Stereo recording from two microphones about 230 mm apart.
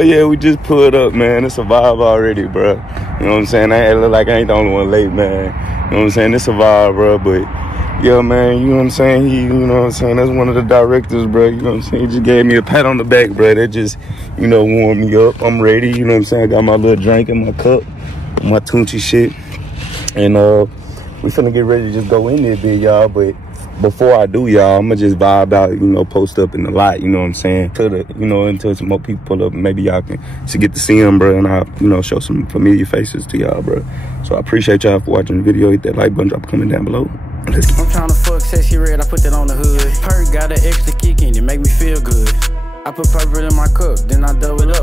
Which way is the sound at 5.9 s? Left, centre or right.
Centre.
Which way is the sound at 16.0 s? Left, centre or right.
Centre.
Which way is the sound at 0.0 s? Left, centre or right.
Centre.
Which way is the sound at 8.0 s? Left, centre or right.
Centre.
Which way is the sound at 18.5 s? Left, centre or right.
Centre.